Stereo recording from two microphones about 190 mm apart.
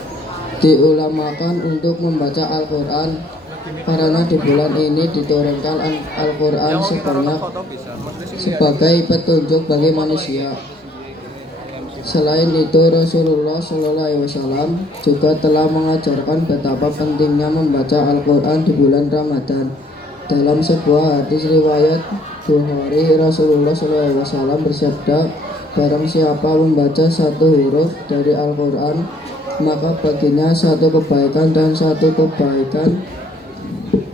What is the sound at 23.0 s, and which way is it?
A man's voice, 55° left (ahead or behind).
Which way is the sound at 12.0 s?
55° left (ahead or behind).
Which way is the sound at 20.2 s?
55° left (ahead or behind).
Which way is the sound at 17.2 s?
55° left (ahead or behind).